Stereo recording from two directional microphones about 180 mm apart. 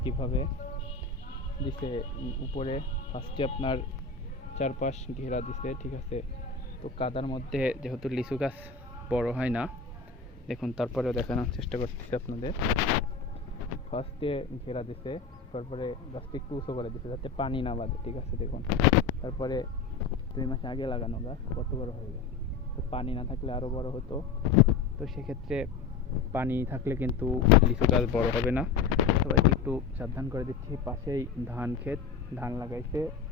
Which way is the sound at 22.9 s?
30° left (ahead or behind).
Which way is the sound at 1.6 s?
30° left (ahead or behind).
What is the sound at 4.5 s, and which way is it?
Speech, 40° left (ahead or behind).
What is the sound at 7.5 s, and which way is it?
A man's voice, 5° right (ahead or behind).